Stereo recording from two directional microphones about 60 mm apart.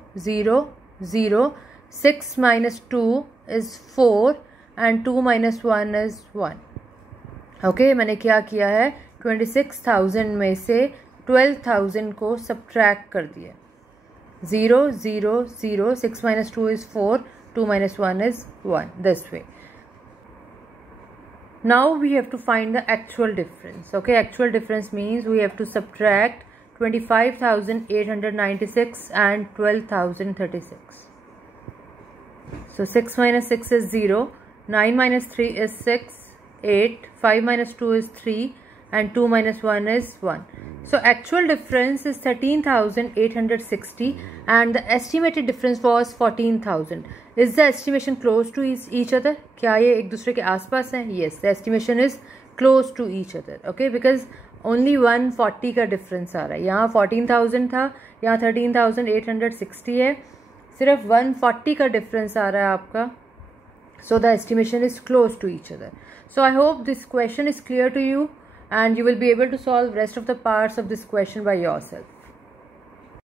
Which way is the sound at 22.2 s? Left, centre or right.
Left.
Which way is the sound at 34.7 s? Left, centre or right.
Left.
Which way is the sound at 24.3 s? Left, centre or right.
Left.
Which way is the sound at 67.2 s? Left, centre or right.
Left.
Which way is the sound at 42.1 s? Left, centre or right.
Left.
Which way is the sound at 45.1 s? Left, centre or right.
Centre.